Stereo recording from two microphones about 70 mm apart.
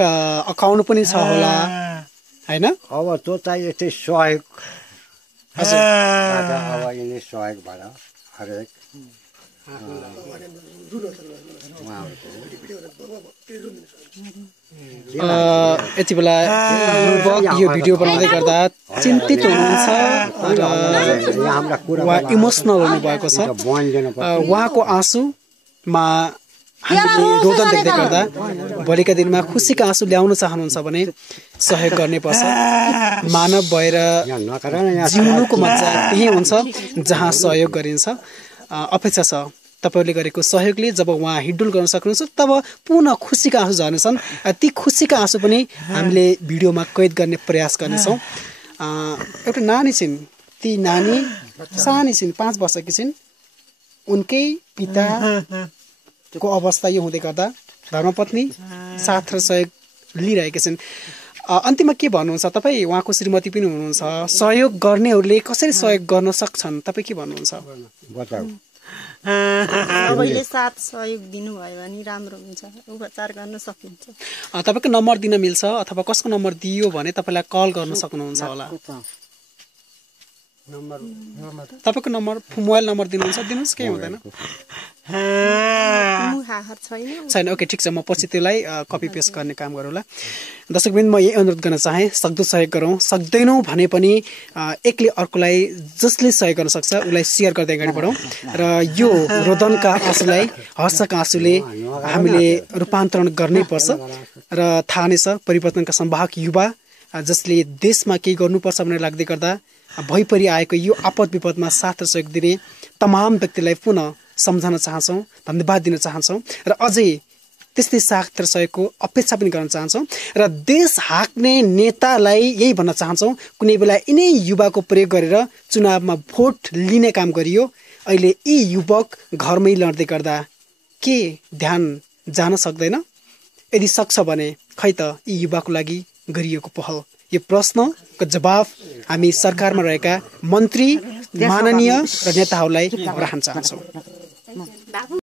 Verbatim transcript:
Account पनि छ होला हैन अब त्यो चाहिँ यस्तै सहयोग हजुर अब यिनी सहयोग भएर हरेक यति बेला यो भिडियो बनाउँदै गर्दा चिन्तित हुनुहुन्छ र उहाँ इमोसनल हुनुभएको छ उहाँको आँसुमा हामीले रोदन देख्दै गर्दा भोलिका दिनमा खुसीका आँसु ल्याउन चाहनुहुन्छ भने सहयोग गर्ने पर्छ मानव भएर जिउनुको मजा त्यही हुन्छ जहाँ सहयोग गरिन्छ अपेक्षा छ तपाईले गरेको सहयोगले जब उहाँ हिडुल गर्न सक्नुहुन्छ तब पुनः खुसीका आँसु झर्नेछन् ती खुसीका आँसु पनि हामीले भिडियोमा कैद गर्ने प्रयास गर्नेछौँ एउटा नानी छिन् ती नानी सानी छिन् पाँच वर्षकी छिन् उनकै पिता को अवस्था यो हुँदै गर्दा धर्मपत्नी साथ र सहयोग लिइरहेका छन् अन्तिममा के भन्नुहुन्छ तपाईँ उहाँको श्रीमती पनि हुनुहुन्छ सहयोग गर्नेहरूले कसरी सहयोग गर्न सक्छन् तपाईँ के भन्नुहुन्छ सबैले साथ सहयोग दिनुभयो भने राम्रो हुन्छ उपचार गर्न सकिन्छ तपाईको नम्बर दिन मिल्छ अथवा कसको नम्बर दियो भने तपाईलाई कल गर्न सक्नुहुन्छ होला नम्बर तपाईको नम्बर मोबाइल नम्बर दिनुहुन्छ दिनुस् के हुँदैन छैन ओके ठीक छ म पछि त्यसलाई कपी पेस्ट गर्ने काम गरौँला दर्शकवृन्द म यही अनुरोध गर्न चाहे सक्दो सहयोग गरौँ सक्दैनौँ भने पनि एकले अर्कोलाई जसले सहयोग गर्न सक्छ उसलाई सेयर गर्दै अगाडि बढौँ र यो रोदनका आँसुलाई हर्षका आँसुले हामीले रूपान्तरण गर्नै पर्छ र थाहा नै छ परिवर्तनका सम्भावक युवा जसले देशमा केही गर्नुपर्छ भनेर लाग्दै गर्दा भइपरि आएको यो आपद विपदमा साथ र सहयोग दिने तमाम व्यक्तिलाई पुनः सम्झाउन चाहन्छौँ धन्यवाद दिन चाहन्छौँ र अझै त्यस्तै साथ र सहयोगको अपेक्षा पनि गर्न चाहन्छौँ र देश हाँक्ने नेतालाई यही भन्न चाहन्छौँ कुनै बेला यिनै युवाको प्रयोग गरेर चुनावमा भोट लिने काम गरियो अहिले यी युवक घरमै लड्दै गर्दा के ध्यान जान सक्दैन यदि सक्छ भने खै त यी युवाको लागि गरिएको पहल यो प्रश्नको जवाब हामी सरकारमा रहेका मन्त्री माननीय र नेताहरूलाई राख्न चाहन्छौँ।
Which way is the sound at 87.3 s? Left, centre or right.
Centre.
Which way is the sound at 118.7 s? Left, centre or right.
Centre.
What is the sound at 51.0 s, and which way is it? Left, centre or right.
Speech, left.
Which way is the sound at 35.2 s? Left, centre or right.
Left.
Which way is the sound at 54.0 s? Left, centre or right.
Left.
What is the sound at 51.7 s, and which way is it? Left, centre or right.
Speech, left.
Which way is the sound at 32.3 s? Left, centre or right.
Left.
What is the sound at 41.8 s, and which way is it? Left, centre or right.
Speech, centre.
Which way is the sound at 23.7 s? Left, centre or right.
Centre.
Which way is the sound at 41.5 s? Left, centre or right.
Centre.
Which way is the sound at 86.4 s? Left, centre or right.
Left.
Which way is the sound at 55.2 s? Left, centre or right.
Left.